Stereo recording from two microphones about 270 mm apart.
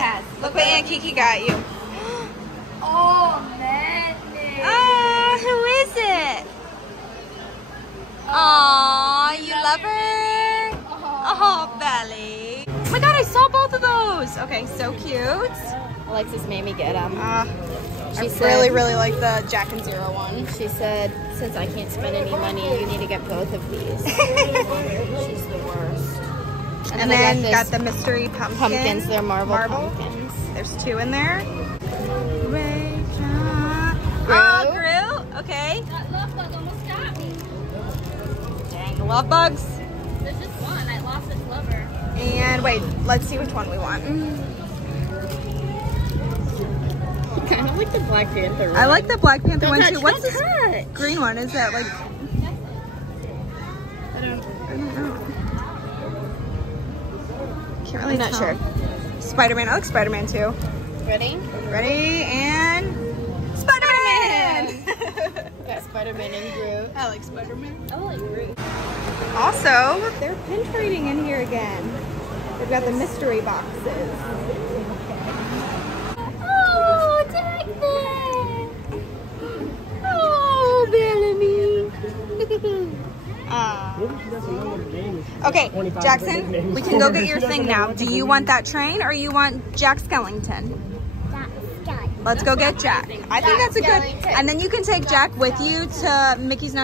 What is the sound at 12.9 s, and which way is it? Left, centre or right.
Music, centre.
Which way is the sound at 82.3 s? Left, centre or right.
Right.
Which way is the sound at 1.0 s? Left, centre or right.
Centre.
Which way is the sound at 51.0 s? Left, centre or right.
Centre.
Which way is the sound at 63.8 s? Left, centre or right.
Right.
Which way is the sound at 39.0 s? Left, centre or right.
Centre.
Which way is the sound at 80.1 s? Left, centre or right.
Centre.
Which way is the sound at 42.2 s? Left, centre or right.
Centre.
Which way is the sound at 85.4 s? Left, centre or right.
Centre.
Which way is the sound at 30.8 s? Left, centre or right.
Centre.